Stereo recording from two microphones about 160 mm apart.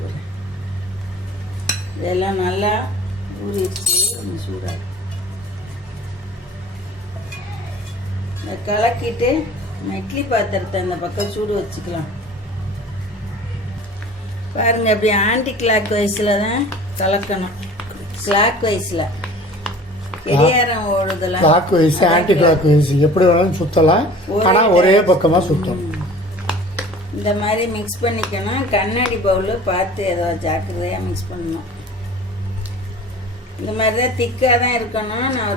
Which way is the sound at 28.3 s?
35° left (ahead or behind).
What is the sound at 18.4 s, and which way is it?
Speech, 30° left (ahead or behind).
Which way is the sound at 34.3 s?
35° left (ahead or behind).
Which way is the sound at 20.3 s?
35° left (ahead or behind).